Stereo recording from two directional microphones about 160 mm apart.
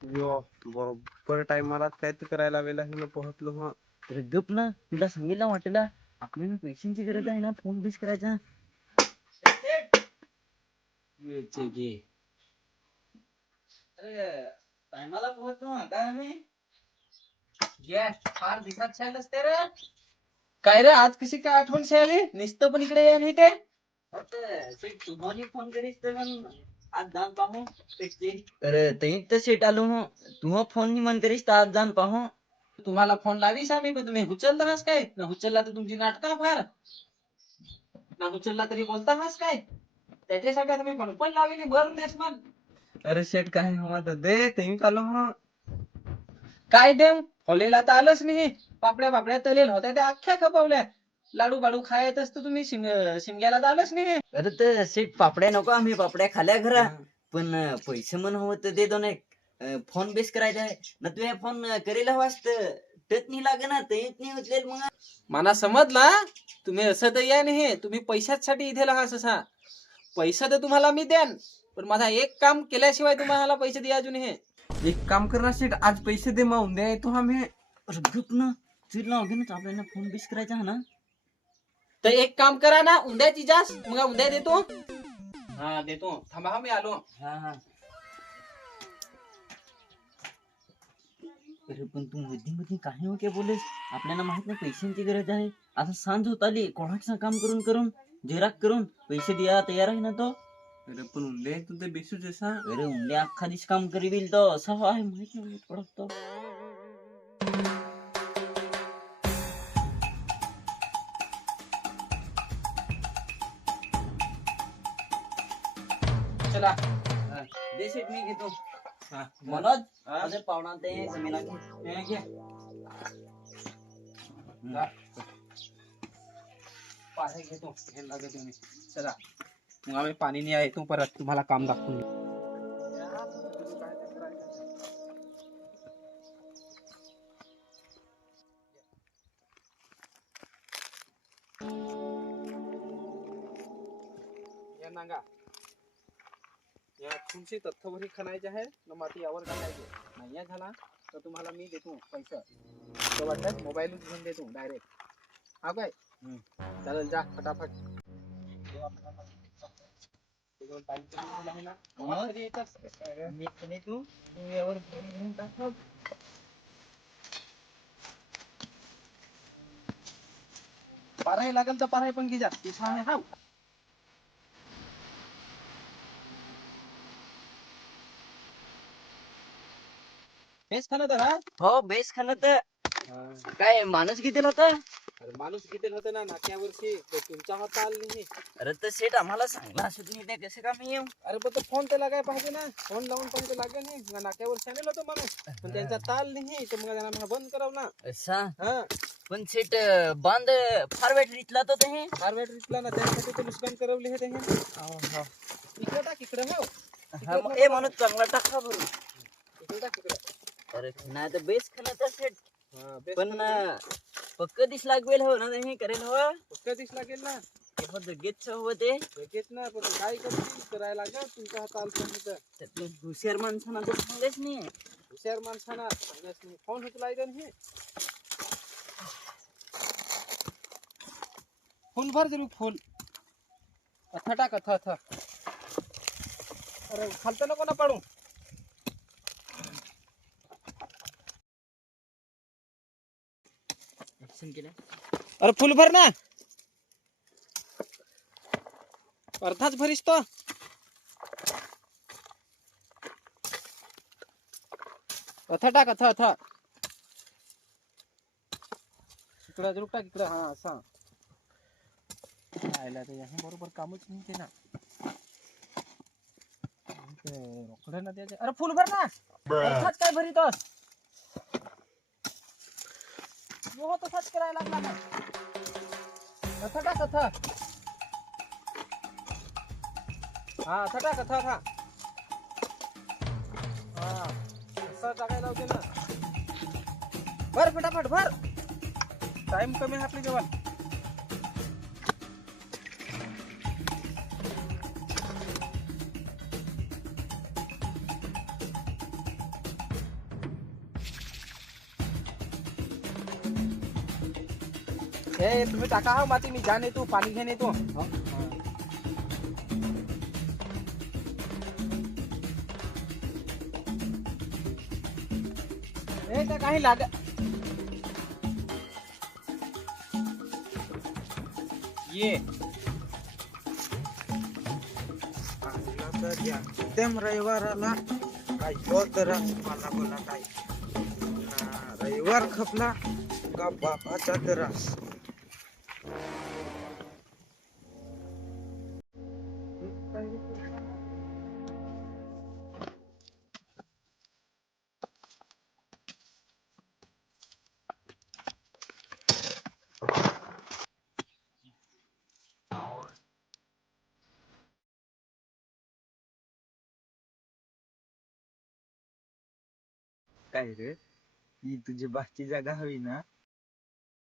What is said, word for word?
Yo, baru per time malas काय तर करायला वेळेला मी पोहोचलो मग. अरे गप ना, तुला सांगितलं वाटलं आपल्याला पैशांची गरज आहे ना, फोन बिस करायचा. अरे टायमाला पोहोचतो काय आम्ही. गॅस फार दिवसात छान असते रे. काय रे आज कशी काय आठवण आली नुसतं पण इकडे नाही काय. तुम्हाला फोन करीस तर आज जान पाहू. अरे तही तर सेट आलो हो, तू फोन मन करीस तर आज जान पाहू. तुम्हाला फोन लावीस आम्ही पण तुम्ही उचलता नास काय. उचलला तर तुमची नाटका फार ना, उचलला तरी बोलता नास काय. त्याच्यासाठी तुम्ही फोन पण लावली बरं तेच मन. अरे शेट काय म्हणत दे तही आलो हो. काय देम होलेला तर आलंच नाही. पापड्या पापड्या तलेल होत्या त्या अख्ख्या खपवल्या. लाडू बाडू खायत असतो तुम्ही शिमग्याला तर आलंच नाही. अरे तर सीट पापड्या नको, आम्ही पापड्या खाल्या घरा पण पैसे म्हण हवं तर दे दो ना. फोन बेस करायचा आहे ना, तुझ्या फोन करेला हवास तर टच नाही लागे ना, तहीच नाही उचलेल. मग मला समजला तुम्ही असं तर या नाही, तुम्ही पैशासाठी इथे लहास असा. पैसा तर तुम्हाला मी द्यान पण माझा एक काम केल्याशिवाय तुम्हाला पैसे द्या अजून. हे एक काम करणार शेट, आज पैसे दे मग उद्या येतो आम्ही. गप ना चिरला आपल्याला फोन बेस करायचा है ना. तर एक काम करा ना, उद्याची जास मग उद्या देतो. हा देतो, थांबा मी आलो. हा हा. अरे पण तू मध्ये मध्ये काही हो काय बोलेस. आपल्याला माहित नाही पैशांची गरज आहे. आता सांज होत आली, कोणाचं काम करून करून जेराक करून पैसे द्या तयार आहे ना तो. अरे पण उंडे तू ते बेसूच असा. अरे उंडे अख्खा दिवस काम करील तो असं आहे माहित नाही पडतो. चला दे सेट मी घेतो. मनोज अरे पाहुणा ते जमीन घे. पाणी घेतो हे लागे तुम्ही. चला मग आम्ही पाणी नाही येतो परत तुम्हाला काम दाखवून. या नांगा या तुमची तथ्थभरी खणायचे आहे ना, माती यावर टाकायचे नाही झाला तर तुम्हाला मी देतो पैसा. तो वाटत मोबाईल घेऊन देतो डायरेक्ट. हा काय चालेल, जा फटाफट. तू यावर पाराही लागेल तर पाराही पण घे जा. बेस खाना तर हो बेस खाना तर काय माणूस किती होता. अरे माणूस किती होते ना नाक्यावरची तुमचा हात आल नाही. अरे तर सेट आम्हाला सांगला असं तुम्ही ते कसं काम येऊ. अरे पण फोन त्याला काय पाहिजे ना, फोन लावून पण ते लागेल. नाक्यावर चॅनल होतं मला पण त्यांचा ताल नाही तर मग त्यांना मला बंद करावला असा हा पण सीट बंद फॉरवर्ड रिटला तो ते फॉरवर्ड रिटला ना त्यासाठी तो नुकसान करवले हे ते हो इकडे टाक इकडे हो ए म्हणून चांगला टाका बरं इकडे टाक इकडे अरे नाही तर बेस खानाचा सेट पण पक्क दिस लागवेल हो ना हे करेल हो पक्क दिस लागेल ना हे फक्त गेच होते गेच ना पण काय करतील करायला लागेल तुमचा ताल पण हुशार माणसांना तर सांगायच नाही हुशार माणसांना सांगायच नाही फोन होत लागेल हे फुल भर जरूर फुल अथा टाक अथा अथा अरे खालतं नको ना पाडू अरे फुल भर ना अर्धाच भरीस तो अथा टाक अथा अथा इकडे जरूर टाक इकडे हा असा आयला तर हे बरोबर कामच नाही ते ना रोकडे ना त्याचे अरे फुल भर ना अर्धाच काय भरीतोस यो तो सच करायला लागला ना अथा टाक अथा हा अथा टाक अथा अथा हा असं टाकायला होते ना भर फटाफट भर टाइम कमी आहे आपली जवळ ए तुम्ही टाका हा माती मी जाने तू पाणी घेणे तू ए त्या काही लाग ये एकदम रविवाराला काय तर मला बोला काय रविवार खपला का बापाचा त्रास काय रे ही तुझी बाकी जागा हवी ना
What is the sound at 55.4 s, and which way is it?
Speech, 15° left (ahead or behind).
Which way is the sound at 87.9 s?
Centre (ahead or behind).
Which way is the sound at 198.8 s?
5° left (ahead or behind).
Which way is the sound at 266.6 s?
10° left (ahead or behind).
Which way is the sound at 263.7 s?
10° left (ahead or behind).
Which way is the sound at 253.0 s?
10° right (ahead or behind).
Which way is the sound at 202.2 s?
25° right (ahead or behind).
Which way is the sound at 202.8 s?
10° right (ahead or behind).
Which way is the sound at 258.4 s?
5° left (ahead or behind).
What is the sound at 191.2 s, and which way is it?
Speech, 25° right (ahead or behind).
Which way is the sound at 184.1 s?
Centre (ahead or behind).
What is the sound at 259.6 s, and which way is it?
Speech, 35° left (ahead or behind).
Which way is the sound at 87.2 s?
10° right (ahead or behind).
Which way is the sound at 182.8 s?
Centre (ahead or behind).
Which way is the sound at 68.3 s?
5° left (ahead or behind).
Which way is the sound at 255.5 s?
55° left (ahead or behind).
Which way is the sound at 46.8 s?
Centre (ahead or behind).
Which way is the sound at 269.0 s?
Centre (ahead or behind).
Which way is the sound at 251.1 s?
10° right (ahead or behind).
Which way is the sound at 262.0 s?
Centre (ahead or behind).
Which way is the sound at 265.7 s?
35° left (ahead or behind).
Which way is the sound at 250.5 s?
5° left (ahead or behind).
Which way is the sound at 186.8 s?
10° left (ahead or behind).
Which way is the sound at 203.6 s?
25° right (ahead or behind).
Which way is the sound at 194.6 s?
25° right (ahead or behind).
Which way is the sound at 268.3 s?
10° right (ahead or behind).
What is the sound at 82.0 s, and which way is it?
A man's voice, centre (ahead or behind).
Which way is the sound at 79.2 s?
Centre (ahead or behind).